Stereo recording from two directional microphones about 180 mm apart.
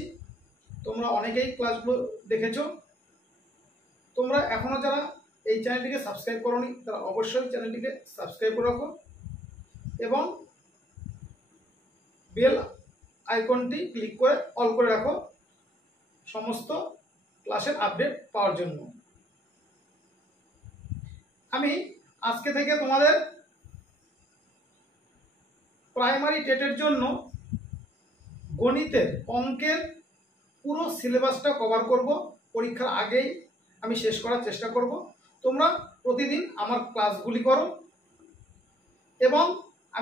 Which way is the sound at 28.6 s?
10° left (ahead or behind).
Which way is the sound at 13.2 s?
10° left (ahead or behind).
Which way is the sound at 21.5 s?
10° left (ahead or behind).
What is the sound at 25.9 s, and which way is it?
Speech, 10° left (ahead or behind).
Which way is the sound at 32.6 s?
10° left (ahead or behind).